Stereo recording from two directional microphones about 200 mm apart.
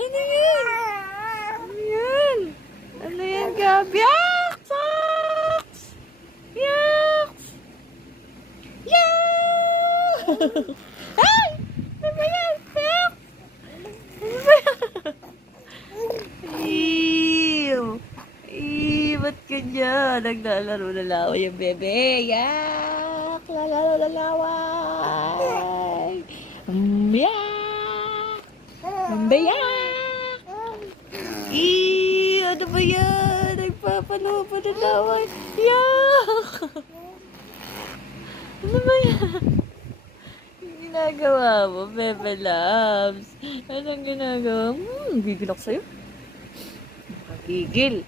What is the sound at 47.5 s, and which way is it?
Speech, 5° left (ahead or behind).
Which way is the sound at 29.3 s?
45° left (ahead or behind).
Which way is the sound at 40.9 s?
15° left (ahead or behind).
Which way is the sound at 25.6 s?
35° left (ahead or behind).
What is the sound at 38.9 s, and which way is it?
Speech, 20° left (ahead or behind).